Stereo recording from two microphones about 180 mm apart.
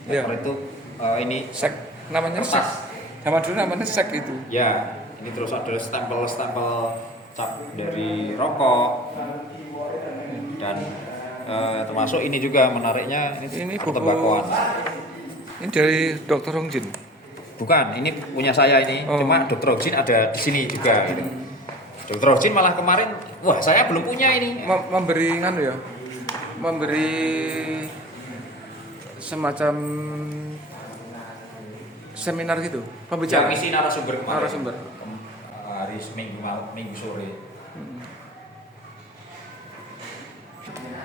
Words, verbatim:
Ya. Kalau itu uh, ini sek namanya sek. Nama dulu namanya sek itu. Ya, ini terus ada stempel-stempel cap dari rokok dan uh, termasuk ini juga menariknya ini, ini tembakuan. Ini dari dokter Hongjin. Bukan, ini punya saya ini. Oh. Cuma dokter Hongjin ada di sini juga. Gitu. dokter Hongjin malah kemarin, wah saya belum punya ini. Mem- memberi kan ya, memberi semacam seminar gitu, pembicaraan. Yang isi narasumber kemarin. Narasumber. Hari Minggu, Minggu sore. Hmm.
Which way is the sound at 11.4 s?
35° left (ahead or behind).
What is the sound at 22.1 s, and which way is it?
A woman's voice, 45° left (ahead or behind).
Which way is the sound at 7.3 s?
40° left (ahead or behind).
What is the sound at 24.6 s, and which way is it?
A man's voice, 5° right (ahead or behind).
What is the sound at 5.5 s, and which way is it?
A man's voice, 50° left (ahead or behind).